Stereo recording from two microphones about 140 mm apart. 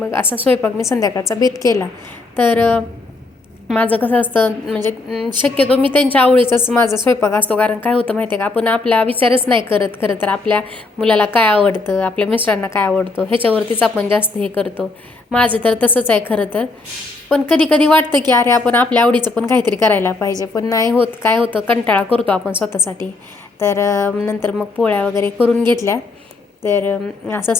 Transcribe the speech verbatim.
मग असा स्वयंपाक मी संध्याकाळचा बेत केला. तर माझं कसं असतं म्हणजे शक्यतो मी त्यांच्या आवडीचाच माझा स्वयंपाक असतो. कारण काय होतं माहिती आहे का, आपण आपला विचारच नाही करत. खरं तर आपल्या मुलाला काय आवडतं, आपल्या मिस्टरांना काय आवडतं ह्याच्यावरतीच आपण जास्त हे करतो. माझं तर तसंच आहे खरं तर. पण कधी कधी वाटतं की अरे आपण आपल्या आवडीचं पण काहीतरी करायला पाहिजे, पण नाही होत. काय होतं, कंटाळा करतो आपण स्वतःसाठी. तर नंतर मग पोळ्या वगैरे करून घेतल्या. तर असं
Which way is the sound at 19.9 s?
15° left (ahead or behind).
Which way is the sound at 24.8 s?
15° left (ahead or behind).